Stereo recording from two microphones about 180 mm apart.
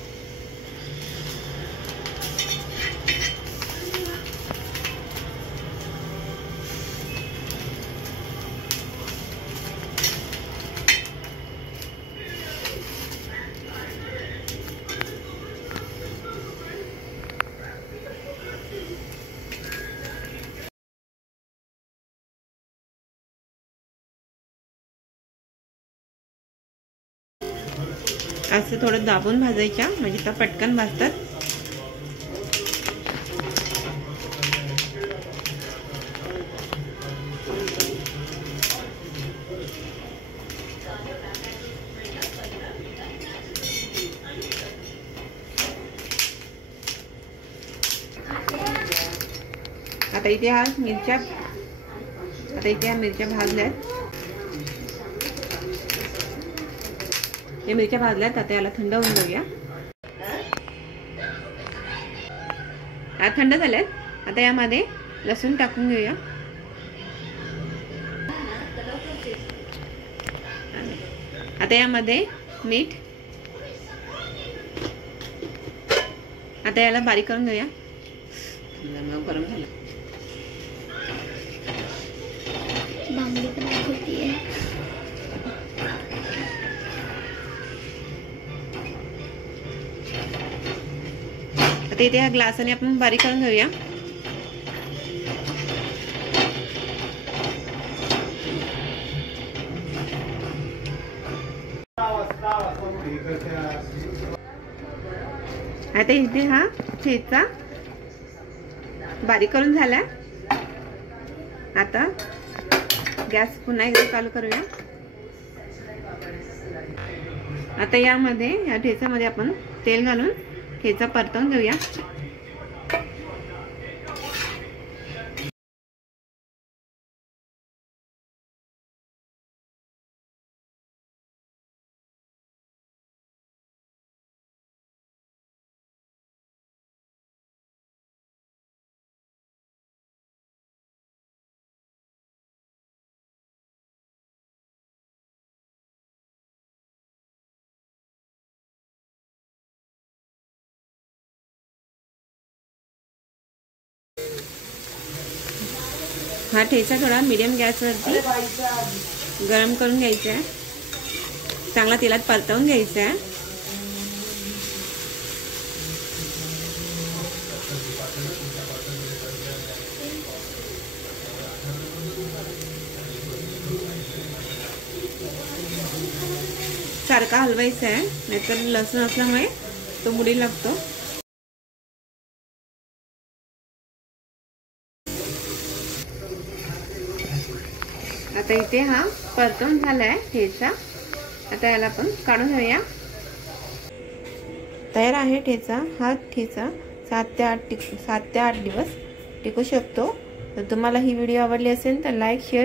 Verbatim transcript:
असं थोडं दाबून भाजायच्या म्हणजे त्या पटकन भाजतात। आता इथे ह्या मिरच्या आता इथे ह्या मिरच्या भाजल्यात हे मिरच्या भाजल्यात। आता याला थंड होऊन बघूया। आता थंड झाल्यात। आता यामध्ये लसूण टाकून घेऊया। आता यामध्ये मीठ, आता याला बारीक करून घेऊया। गरम झालं आता इथे ह्या ग्लासाने आपण बारीक करून घेऊया। आता इथे हा ठेचा बारीक करून झाला। आता गॅस पुन्हा एकदा चालू करूया। आता यामध्ये या ठेच्यामध्ये आपण तेल घालून ठेचा परतवून घेऊया। हा ठेचा थोडा मीडियम गॅसवरती गरम करून घ्यायचा आहे। चांगला तेलात परतवून घ्यायचा आहे। सारखा हलवायचा आहे नाहीतर लसूण असल्यामुळे तो मुडी लागतो। आता इथे हा परतून झालाय ठेचा। आता याला आपण काढून घेऊया। तयार आहे ठेचा। हा ठेचा सात ते आठ सात ते आठ दिवस टिकू शकतो। तर तुम्हाला ही व्हिडिओ आवडली असेल तर लाईक शेअर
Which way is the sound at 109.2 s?
35° right (ahead or behind).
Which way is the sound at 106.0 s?
35° right (ahead or behind).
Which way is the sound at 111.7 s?
45° right (ahead or behind).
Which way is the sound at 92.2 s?
40° right (ahead or behind).